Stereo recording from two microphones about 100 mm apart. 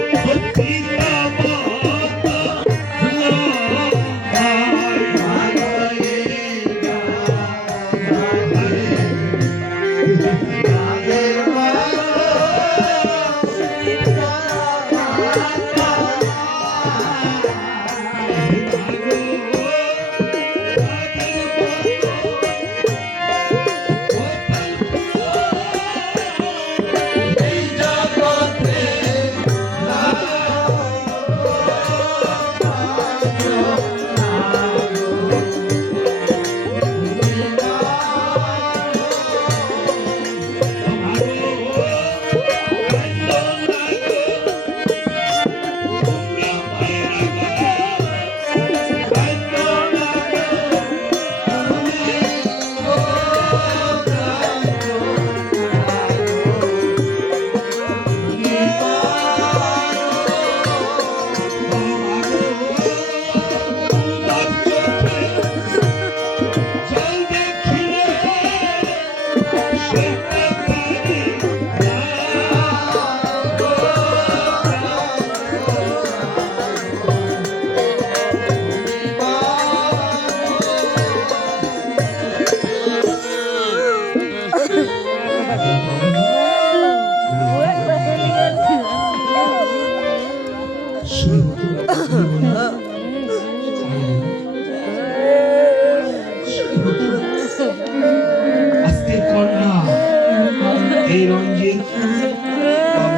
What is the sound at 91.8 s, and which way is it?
Music, 40° left (ahead or behind).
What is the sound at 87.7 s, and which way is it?
Music, 25° left (ahead or behind).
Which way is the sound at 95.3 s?
25° left (ahead or behind).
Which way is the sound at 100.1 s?
45° right (ahead or behind).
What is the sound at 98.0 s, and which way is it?
Music, 10° right (ahead or behind).